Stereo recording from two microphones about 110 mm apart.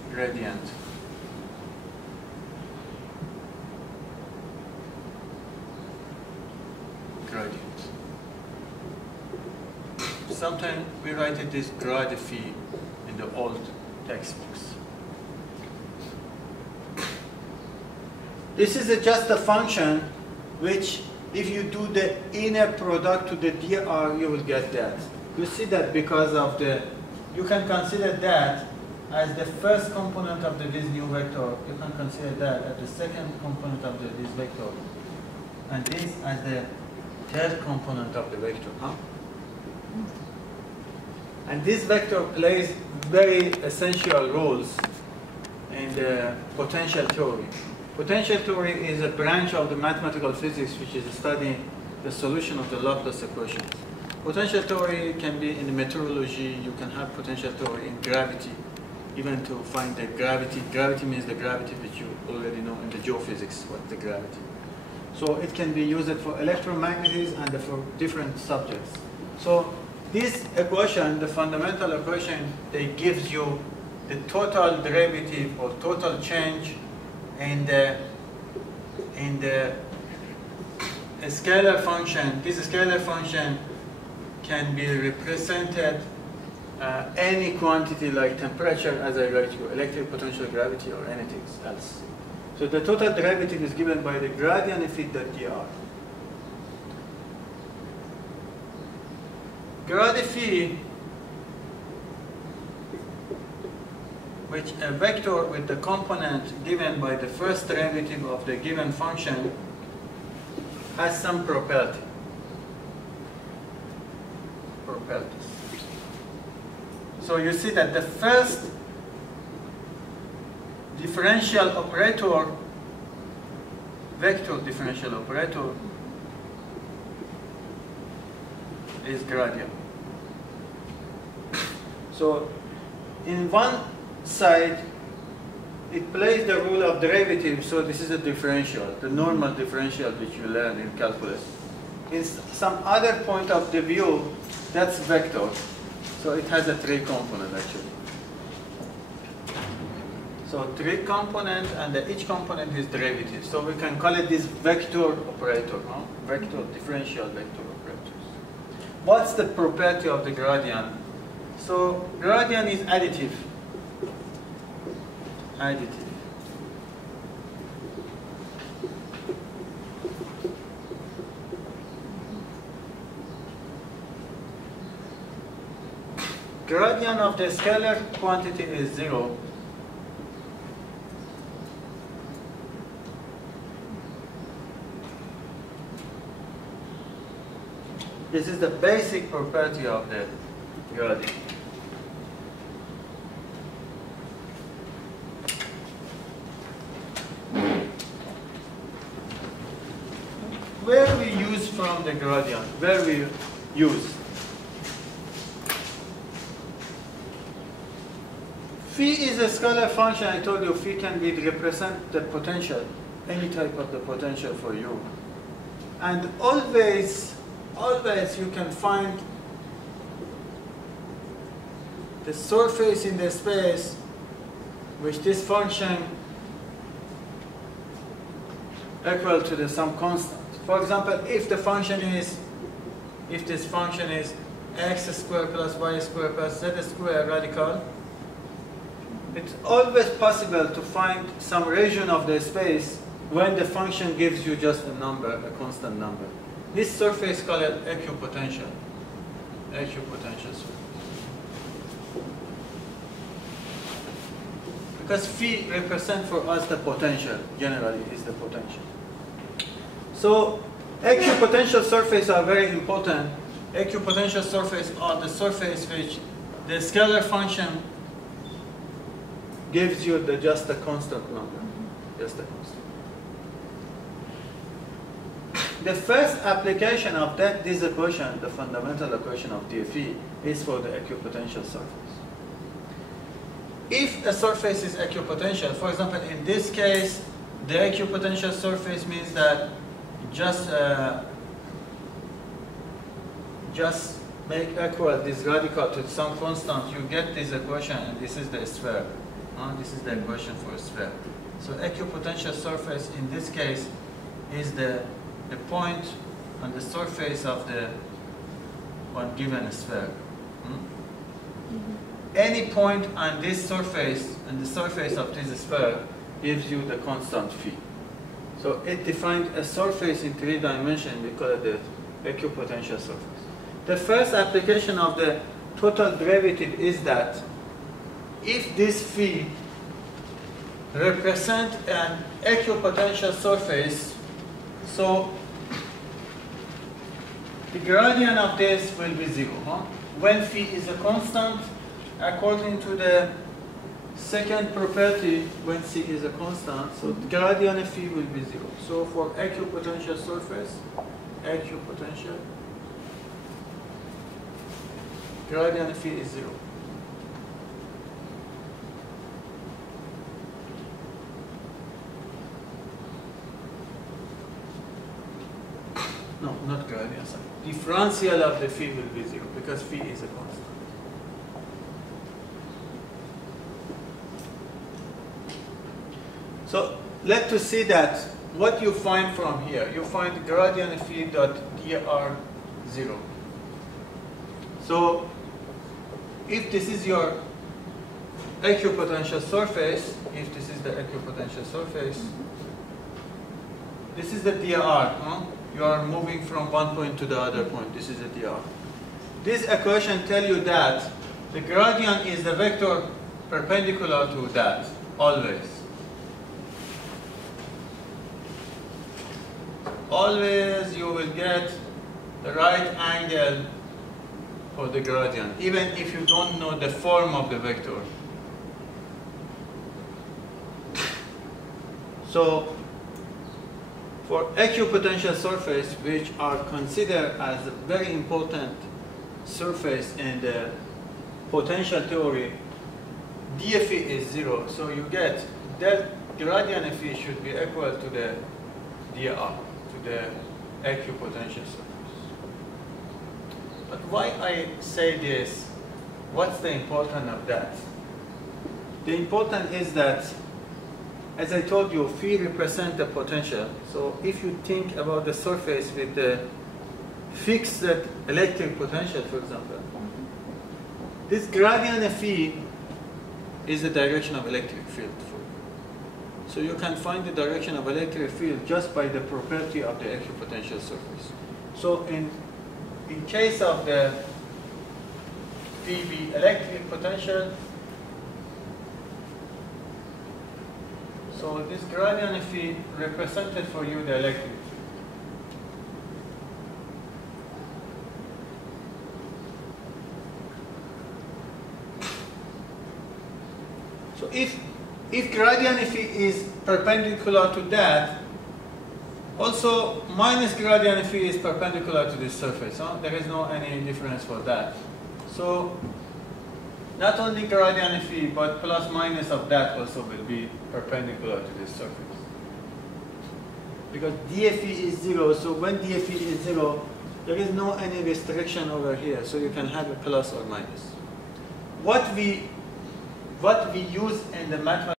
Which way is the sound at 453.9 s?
20° right (ahead or behind).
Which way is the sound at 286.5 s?
5° right (ahead or behind).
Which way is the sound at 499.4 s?
5° left (ahead or behind).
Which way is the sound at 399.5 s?
Centre (ahead or behind).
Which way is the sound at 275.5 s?
10° right (ahead or behind).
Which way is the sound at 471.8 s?
5° left (ahead or behind).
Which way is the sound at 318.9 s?
10° right (ahead or behind).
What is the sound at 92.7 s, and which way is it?
A man's voice, 10° right (ahead or behind).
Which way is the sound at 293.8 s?
5° right (ahead or behind).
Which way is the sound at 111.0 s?
10° right (ahead or behind).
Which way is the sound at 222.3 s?
Centre (ahead or behind).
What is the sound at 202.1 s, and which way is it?
Speech, 10° right (ahead or behind).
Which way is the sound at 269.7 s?
5° right (ahead or behind).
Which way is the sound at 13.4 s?
Centre (ahead or behind).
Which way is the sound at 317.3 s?
10° right (ahead or behind).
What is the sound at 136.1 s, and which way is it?
A man's voice, 10° right (ahead or behind).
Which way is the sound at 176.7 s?
10° right (ahead or behind).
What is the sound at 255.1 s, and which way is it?
A man's voice, 5° right (ahead or behind).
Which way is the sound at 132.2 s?
15° right (ahead or behind).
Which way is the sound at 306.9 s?
5° right (ahead or behind).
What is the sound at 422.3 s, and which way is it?
A man's voice, 10° right (ahead or behind).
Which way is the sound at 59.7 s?
Centre (ahead or behind).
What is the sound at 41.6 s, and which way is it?
Speech, 15° right (ahead or behind).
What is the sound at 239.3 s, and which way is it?
A man's voice, 5° right (ahead or behind).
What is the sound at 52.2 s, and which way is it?
Speech, 5° left (ahead or behind).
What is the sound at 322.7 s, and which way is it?
A man's voice, 5° right (ahead or behind).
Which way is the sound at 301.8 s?
5° right (ahead or behind).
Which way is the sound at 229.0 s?
10° right (ahead or behind).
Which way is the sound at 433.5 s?
10° left (ahead or behind).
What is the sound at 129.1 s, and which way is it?
A man's voice, 10° right (ahead or behind).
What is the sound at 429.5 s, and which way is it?
Speech, centre (ahead or behind).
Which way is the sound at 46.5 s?
20° right (ahead or behind).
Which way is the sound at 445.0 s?
10° left (ahead or behind).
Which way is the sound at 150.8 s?
10° right (ahead or behind).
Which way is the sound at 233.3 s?
5° right (ahead or behind).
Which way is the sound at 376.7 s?
10° right (ahead or behind).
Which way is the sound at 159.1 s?
10° right (ahead or behind).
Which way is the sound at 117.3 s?
10° right (ahead or behind).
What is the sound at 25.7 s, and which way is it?
Speech, 10° left (ahead or behind).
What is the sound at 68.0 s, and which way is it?
Speech, centre (ahead or behind).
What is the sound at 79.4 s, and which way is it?
A man's voice, 10° right (ahead or behind).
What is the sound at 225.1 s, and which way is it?
A man's voice, centre (ahead or behind).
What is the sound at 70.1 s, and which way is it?
Speech, 5° right (ahead or behind).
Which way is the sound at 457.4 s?
15° right (ahead or behind).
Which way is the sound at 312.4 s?
5° right (ahead or behind).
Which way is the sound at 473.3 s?
10° left (ahead or behind).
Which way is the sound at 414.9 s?
Centre (ahead or behind).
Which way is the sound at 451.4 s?
5° right (ahead or behind).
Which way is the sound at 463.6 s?
Centre (ahead or behind).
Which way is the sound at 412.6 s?
5° left (ahead or behind).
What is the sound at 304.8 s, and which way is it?
A man's voice, 5° right (ahead or behind).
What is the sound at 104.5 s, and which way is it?
Speech, 10° right (ahead or behind).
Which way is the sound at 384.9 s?
5° left (ahead or behind).